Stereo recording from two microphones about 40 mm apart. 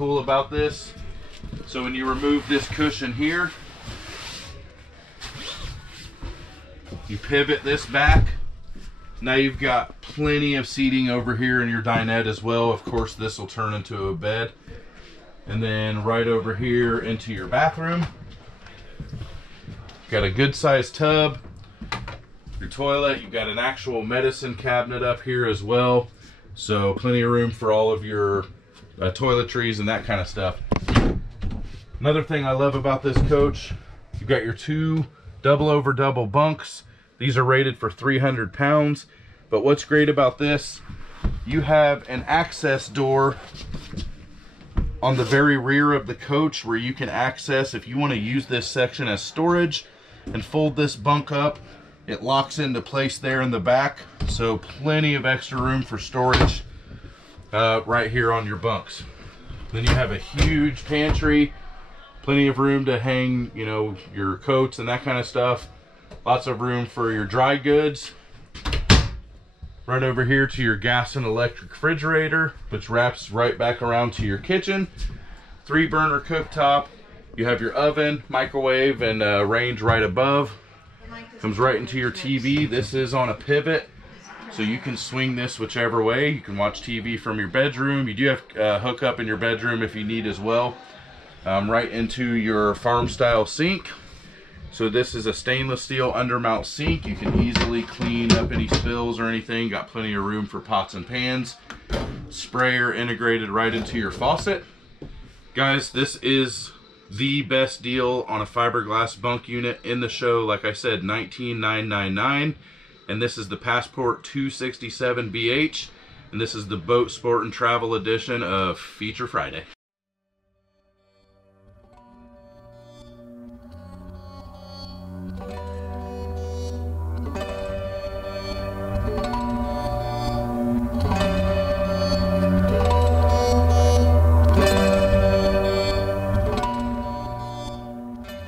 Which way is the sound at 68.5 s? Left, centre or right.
Centre.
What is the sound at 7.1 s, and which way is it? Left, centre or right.
Speech, right.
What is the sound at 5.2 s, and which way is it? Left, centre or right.
Zipper, right.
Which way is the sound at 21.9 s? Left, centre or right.
Right.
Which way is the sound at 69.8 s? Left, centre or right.
Right.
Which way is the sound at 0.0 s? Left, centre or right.
Right.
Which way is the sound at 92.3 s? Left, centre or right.
Centre.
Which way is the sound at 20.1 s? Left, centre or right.
Right.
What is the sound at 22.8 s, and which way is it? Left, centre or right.
Speech, right.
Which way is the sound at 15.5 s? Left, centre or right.
Right.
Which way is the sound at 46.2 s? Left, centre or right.
Right.